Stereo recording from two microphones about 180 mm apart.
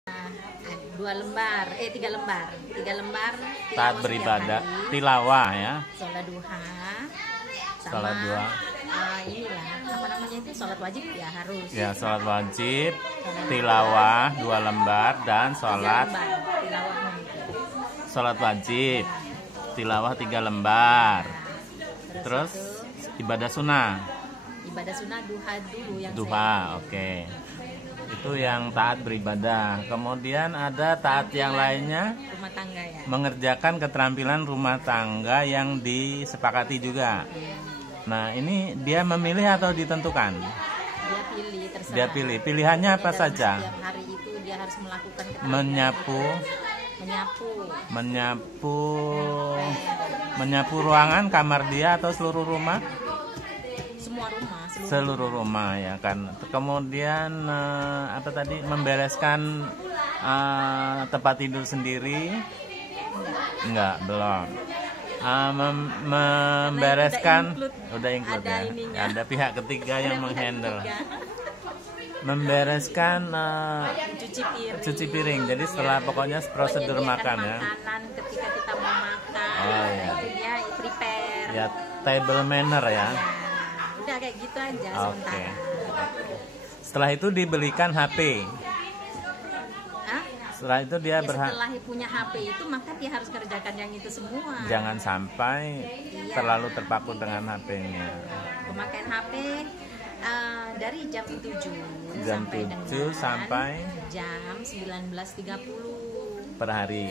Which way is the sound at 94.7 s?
15° left (ahead or behind).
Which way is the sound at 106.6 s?
15° left (ahead or behind).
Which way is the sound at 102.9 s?
15° left (ahead or behind).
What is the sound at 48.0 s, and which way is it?
A man's voice, 15° right (ahead or behind).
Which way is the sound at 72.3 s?
15° left (ahead or behind).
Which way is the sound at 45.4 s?
10° right (ahead or behind).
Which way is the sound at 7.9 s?
Centre (ahead or behind).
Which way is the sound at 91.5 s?
5° right (ahead or behind).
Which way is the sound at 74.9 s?
15° left (ahead or behind).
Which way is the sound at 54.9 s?
15° right (ahead or behind).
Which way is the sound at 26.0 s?
5° right (ahead or behind).